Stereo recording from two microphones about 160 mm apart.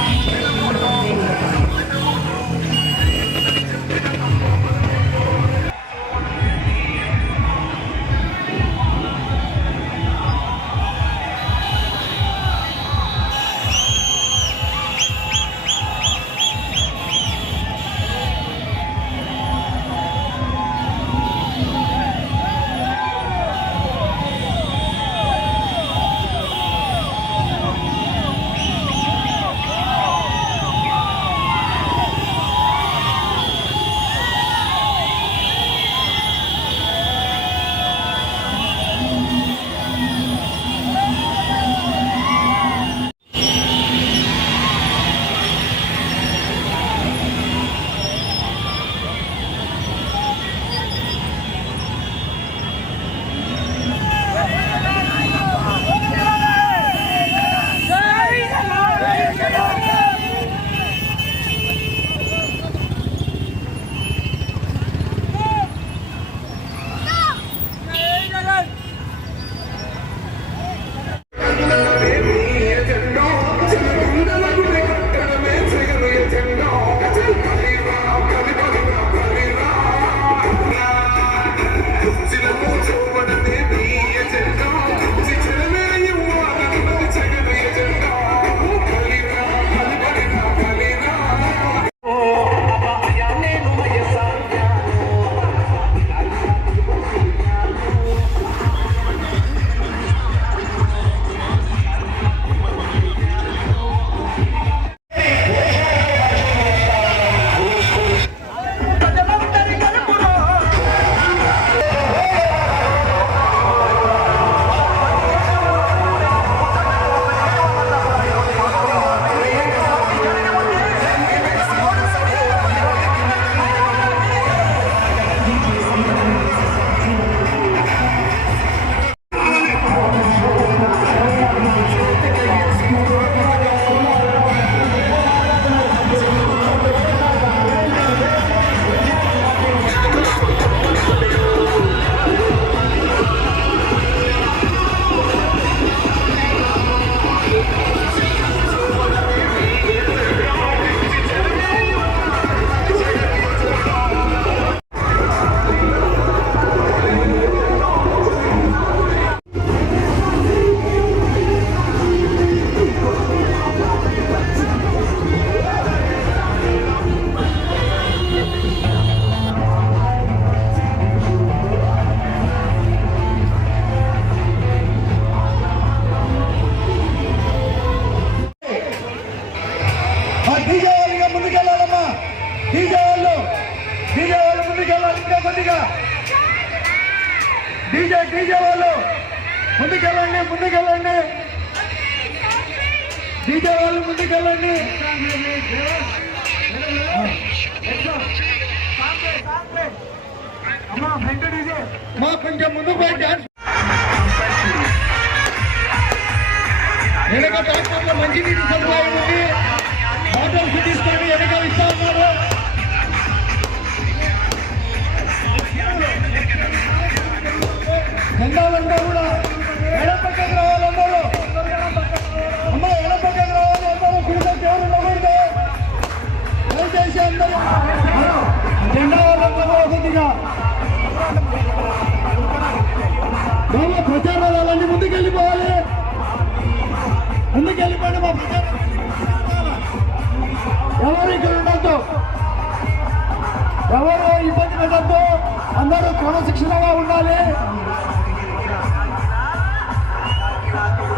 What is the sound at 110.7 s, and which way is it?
Music, 30° right (ahead or behind).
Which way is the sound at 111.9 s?
Centre (ahead or behind).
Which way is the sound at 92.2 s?
10° left (ahead or behind).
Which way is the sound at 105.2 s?
50° right (ahead or behind).